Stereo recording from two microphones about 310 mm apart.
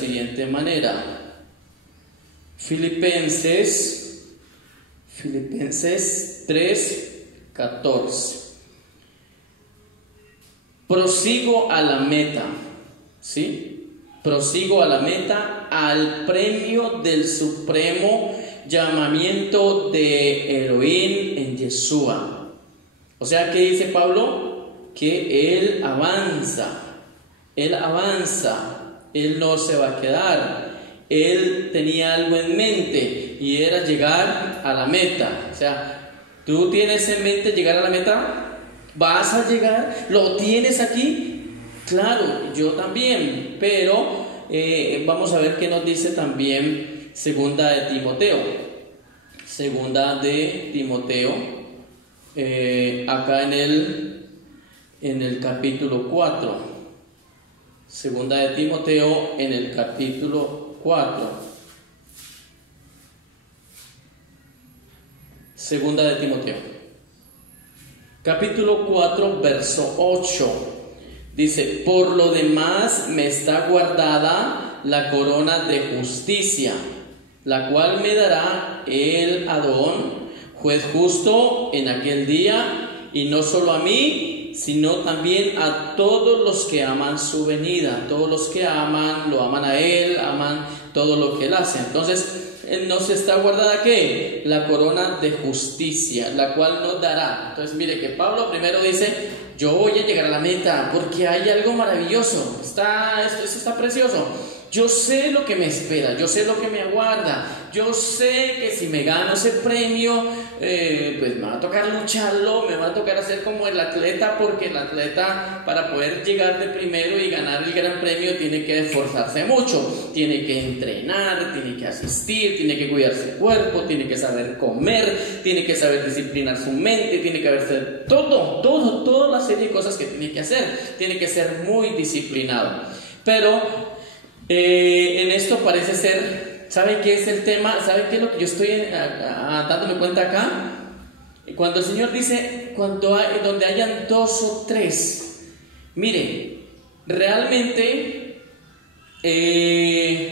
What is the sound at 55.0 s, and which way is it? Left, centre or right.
A man's voice, right.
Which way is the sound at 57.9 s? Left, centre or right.
Right.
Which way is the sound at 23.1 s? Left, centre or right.
Right.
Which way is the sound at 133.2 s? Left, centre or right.
Right.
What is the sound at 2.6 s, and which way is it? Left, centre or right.
A man's voice, right.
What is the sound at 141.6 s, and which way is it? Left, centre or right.
Speech, right.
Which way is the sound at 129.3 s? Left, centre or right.
Right.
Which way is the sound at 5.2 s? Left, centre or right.
Right.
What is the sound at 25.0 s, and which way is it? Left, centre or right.
A man's voice, right.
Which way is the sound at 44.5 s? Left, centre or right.
Right.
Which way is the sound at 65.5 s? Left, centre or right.
Right.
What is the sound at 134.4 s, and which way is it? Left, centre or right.
Mantra, right.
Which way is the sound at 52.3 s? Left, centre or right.
Right.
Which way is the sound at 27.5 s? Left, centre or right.
Right.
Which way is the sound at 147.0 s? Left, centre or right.
Right.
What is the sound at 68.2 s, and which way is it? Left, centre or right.
A man's voice, right.